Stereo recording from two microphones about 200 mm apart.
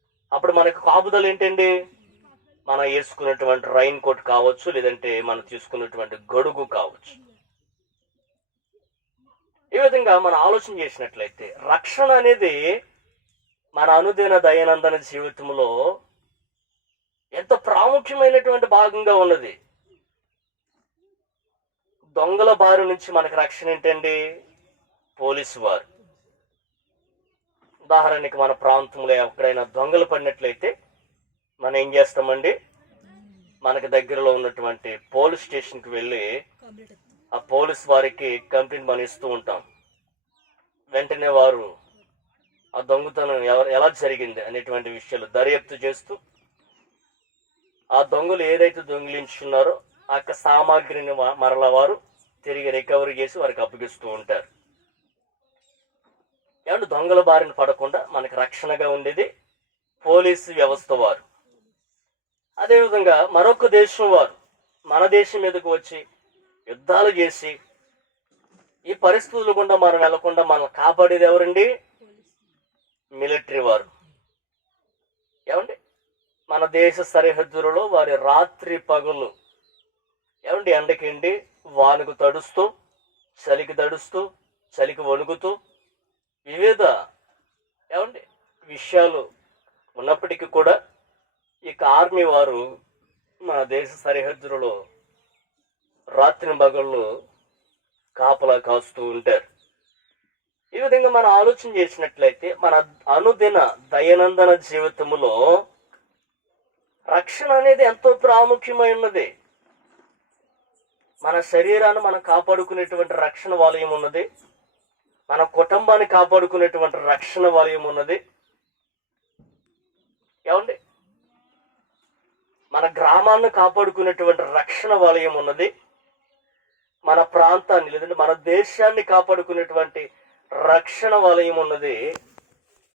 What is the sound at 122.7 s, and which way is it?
A man's voice, 45° right (ahead or behind).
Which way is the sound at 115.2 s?
45° right (ahead or behind).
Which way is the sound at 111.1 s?
40° right (ahead or behind).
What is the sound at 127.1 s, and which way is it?
A man's voice, 45° right (ahead or behind).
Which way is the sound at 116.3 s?
35° right (ahead or behind).